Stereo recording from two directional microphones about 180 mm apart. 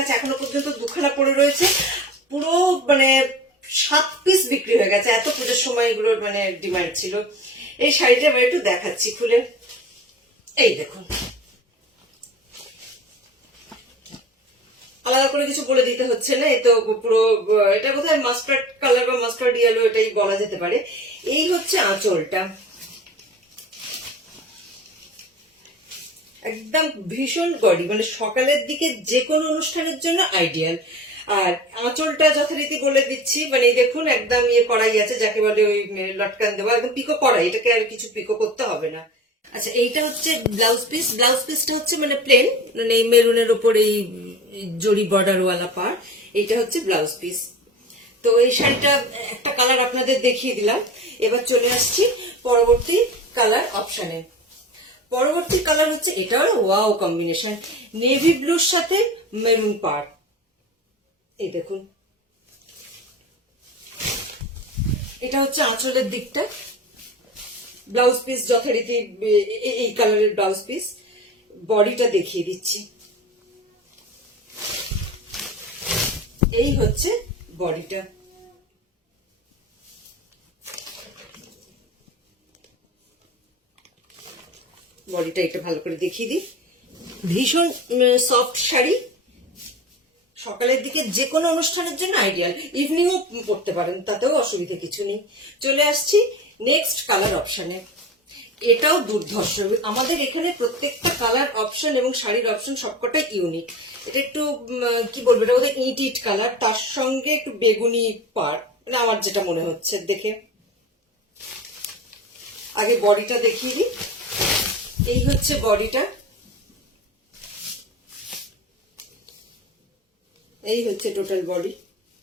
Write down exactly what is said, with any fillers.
এখনো পর্যন্ত দুখানা পড়ে রয়েছে, পুরো মানে সাত পিস বিক্রি হয়ে গেছে, এত পুজোর সময় এগুলোর মানে ডিমান্ড ছিল। এই শাড়িটা আমি একটু দেখাচ্ছি খুলে, এই দেখুন, আলাদা করে কিছু বলে দিতে হচ্ছে না, এই তো পুরো এটা বোধহয় মাস্টার্ড কালার বা মাস্টার্ড ইয়েলো এটাই বলা যেতে পারে। এই হচ্ছে আঁচলটা, একদম ভীষণ গড়ি, মানে সকালের দিকে যে কোনো অনুষ্ঠানের জন্য আইডিয়াল। আর আঁচলটা যথারীতি বলে দিচ্ছি, মানে দেখুন একদম ইয়ে করাই আছে, যাকে বলে ওই লটকান দেওয়া, একদম পিকো করাই, এটাকে আর কিছু পিকো করতে হবে না। আচ্ছা, এইটা হচ্ছে ব্লাউজ পিস। ব্লাউজ পিসটা হচ্ছে মানে প্লেন, মানে মেরুনের উপর এই জরি বর্ডারওয়ালা পার, এইটা হচ্ছে ব্লাউজ পিস। তো এই শাড়িটা একটা কালার আপনাদের দেখিয়ে দিলাম, এবার চলে আসছি পরবর্তী কালার অপশানে। পরবর্তী কালার হচ্ছে এটা, ওয়াও কম্বিনেশন, নেভি ব্লুর সাথে মেরুন পার। এই দেখুন, এটা হচ্ছে আঁচলের দিকটা, ব্লাউজ পিস যথারীতি এই কালারের ব্লাউজ পিস। বডিটা দেখিয়ে দিচ্ছি, এই হচ্ছে বডিটা। বডিটা এটা ভালো করে দেখিয়ে দিই, ভীষণ সফট শাড়ি, সকালের দিকে যে কোনো অনুষ্ঠানের জন্য আইডিয়াল, ইভিনিংও পরতে পারেন, তাতেও অসুবিধা কিছু নেই। চলে আসছি নেক্সট কালার অপশানে। এটাও দুর্ধর্ষ, আমাদের এখানে প্রত্যেকটা কালার অপশন এবং শাড়ির অপশন সবকটাই ইউনিক। এটা একটু কি বলবো, এটা ওদের ইট ইট কালার, তার সঙ্গে একটু বেগুনি পার, মানে আমার যেটা মনে হচ্ছে দেখে। আগে বডিটা দেখিয়ে দিই, এই হচ্ছে বডিটা, এই হচ্ছে টোটাল বডি।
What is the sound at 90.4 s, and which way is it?
Speech, 30° right (ahead or behind).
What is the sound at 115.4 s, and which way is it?
Speech, 25° right (ahead or behind).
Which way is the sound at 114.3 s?
5° left (ahead or behind).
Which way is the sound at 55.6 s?
20° right (ahead or behind).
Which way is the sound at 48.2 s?
40° right (ahead or behind).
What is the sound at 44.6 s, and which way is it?
Speech, 65° right (ahead or behind).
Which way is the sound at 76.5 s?
25° right (ahead or behind).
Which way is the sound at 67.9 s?
35° right (ahead or behind).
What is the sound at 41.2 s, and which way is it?
Speech, 55° right (ahead or behind).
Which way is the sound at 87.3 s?
45° right (ahead or behind).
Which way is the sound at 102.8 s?
30° right (ahead or behind).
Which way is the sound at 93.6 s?
25° right (ahead or behind).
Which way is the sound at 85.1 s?
45° right (ahead or behind).